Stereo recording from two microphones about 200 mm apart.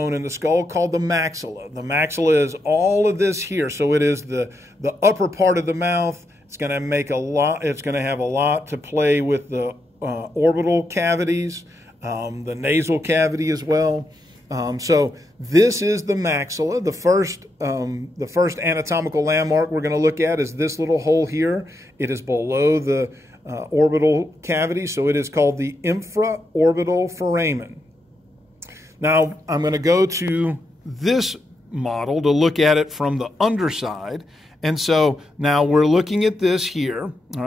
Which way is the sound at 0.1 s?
15° right (ahead or behind).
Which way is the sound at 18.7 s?
15° right (ahead or behind).